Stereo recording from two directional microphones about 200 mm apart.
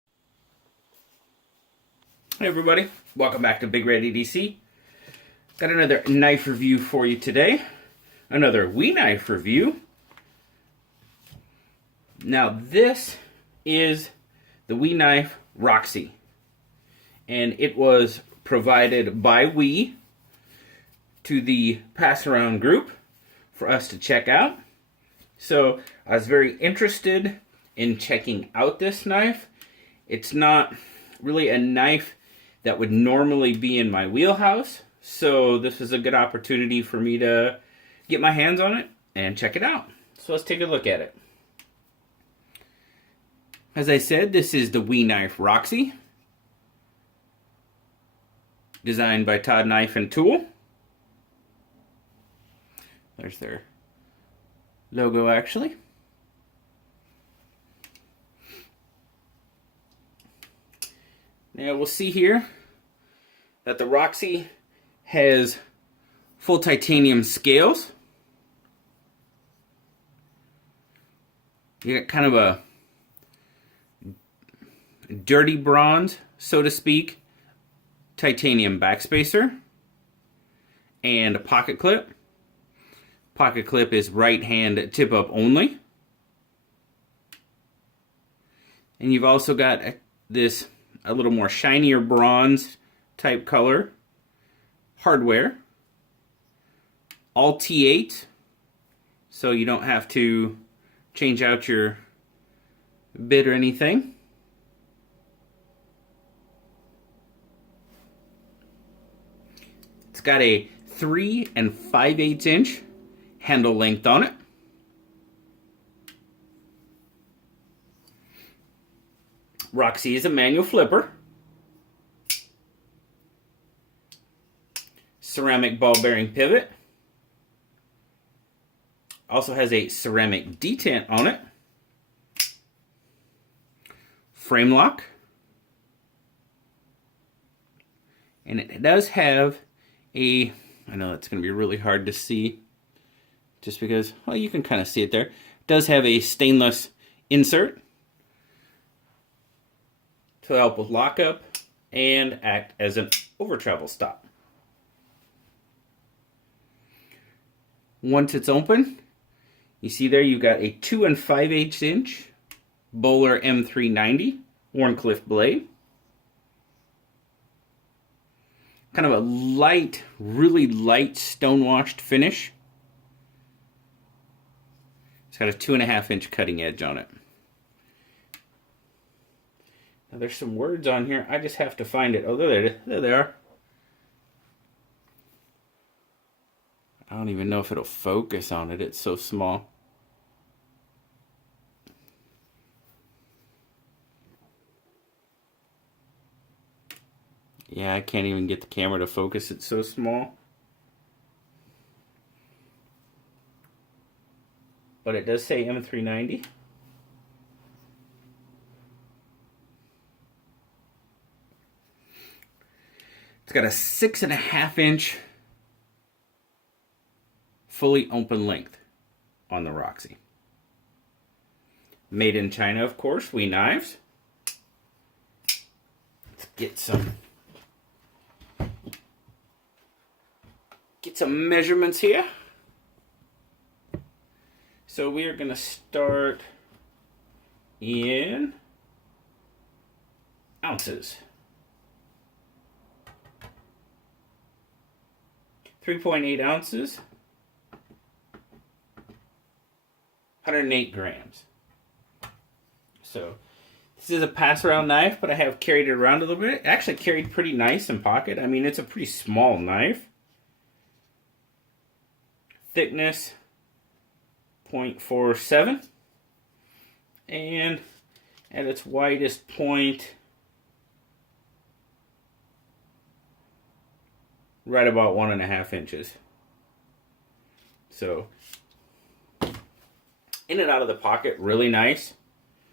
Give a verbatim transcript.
Hey everybody, welcome back to Big Red E D C. Got another knife review for you today. Another WE knife review. Now this is the WE knife Roxy. And it was provided by WE to the Pass Around group for us to check out. So I was very interested in checking out this knife. It's not really a knife that would normally be in my wheelhouse, so this was a good opportunity for me to get my hands on it and check it out. So let's take a look at it. As I said, this is the WE knife Roxy, designed by Todd Knife and Tool. There's their logo actually. Now we'll see here that the Roxy has full titanium scales. You got kind of a dirty bronze, so to speak, titanium backspacer and a pocket clip. Pocket clip is right hand tip up only. And you've also got this a little more shinier bronze type color hardware, all T eight, so you don't have to change out your bit or anything. It's got a three and five eighths inch handle length on it. Roxy is a manual flipper. Ceramic ball bearing pivot. Also has a ceramic detent on it. Frame lock. And it does have a, I know it's going to be really hard to see just because, well, you can kind of see it there. It does have a stainless insert to help with lockup and act as an over travel stop. Once it's open, you see there you've got a two and five eighths inch Bowler M three ninety Wharncliffe blade. Kind of a light, really light stone-washed finish. It's got a two and a half inch cutting edge on it. Now there's some words on here. I just have to find it. Oh, there, there they are. I don't even know if it'll focus on it. It's so small. Yeah, I can't even get the camera to focus. It's so small. But it does say M three ninety. It's got a six and a half inch fully open length on the Roxy. Made in China, of course, WE knives. Let's get some get some measurements here. So we are going to start in ounces. three point eight ounces, one hundred eight grams. So this is a pass around knife, but I have carried it around a little bit. It actually carried pretty nice in pocket. I mean, it's a pretty small knife. Thickness zero point four seven, and at its widest point right about one and a half inches. So in and out of the pocket, really nice.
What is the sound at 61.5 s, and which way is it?
Speech, 45° left (ahead or behind).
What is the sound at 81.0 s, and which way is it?
Speech, 55° left (ahead or behind).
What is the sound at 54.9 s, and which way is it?
Speech, 45° left (ahead or behind).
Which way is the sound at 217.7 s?
55° left (ahead or behind).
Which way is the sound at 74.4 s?
55° left (ahead or behind).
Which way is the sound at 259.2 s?
45° left (ahead or behind).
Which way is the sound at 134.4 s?
55° left (ahead or behind).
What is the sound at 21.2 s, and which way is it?
Speech, 55° left (ahead or behind).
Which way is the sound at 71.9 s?
55° left (ahead or behind).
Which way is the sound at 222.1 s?
55° left (ahead or behind).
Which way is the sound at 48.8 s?
50° left (ahead or behind).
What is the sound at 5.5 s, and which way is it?
Speech, 50° left (ahead or behind).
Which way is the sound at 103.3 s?
50° left (ahead or behind).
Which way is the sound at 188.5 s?
30° left (ahead or behind).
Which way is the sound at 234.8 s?
45° left (ahead or behind).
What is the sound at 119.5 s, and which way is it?
Speech, 45° left (ahead or behind).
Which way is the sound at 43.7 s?
50° left (ahead or behind).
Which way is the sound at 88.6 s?
55° left (ahead or behind).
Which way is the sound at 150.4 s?
45° left (ahead or behind).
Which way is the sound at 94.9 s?
55° left (ahead or behind).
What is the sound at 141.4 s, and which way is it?
Speech, 45° left (ahead or behind).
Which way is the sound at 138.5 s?
55° left (ahead or behind).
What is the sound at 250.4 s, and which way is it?
Speech, 40° left (ahead or behind).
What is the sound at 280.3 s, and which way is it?
Speech, 45° left (ahead or behind).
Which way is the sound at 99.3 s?
55° left (ahead or behind).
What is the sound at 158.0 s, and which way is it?
Speech, 50° left (ahead or behind).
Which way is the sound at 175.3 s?
50° left (ahead or behind).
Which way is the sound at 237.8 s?
40° left (ahead or behind).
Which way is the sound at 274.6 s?
45° left (ahead or behind).